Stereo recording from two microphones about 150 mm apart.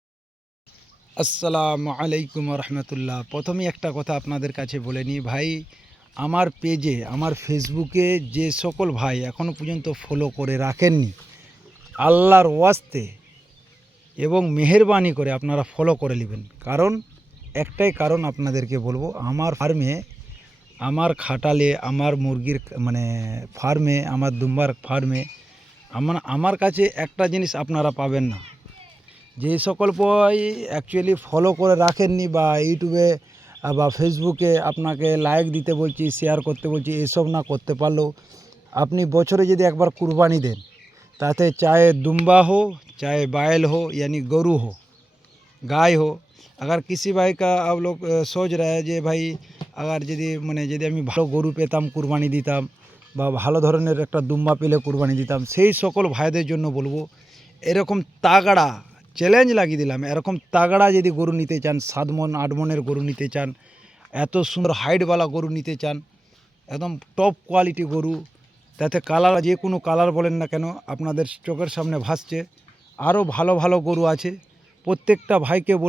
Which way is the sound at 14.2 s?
5° right (ahead or behind).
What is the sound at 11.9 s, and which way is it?
Speech, 10° right (ahead or behind).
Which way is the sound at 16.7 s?
20° right (ahead or behind).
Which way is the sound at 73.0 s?
10° left (ahead or behind).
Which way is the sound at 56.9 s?
Centre (ahead or behind).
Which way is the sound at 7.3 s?
20° right (ahead or behind).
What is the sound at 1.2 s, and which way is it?
Speech, 5° right (ahead or behind).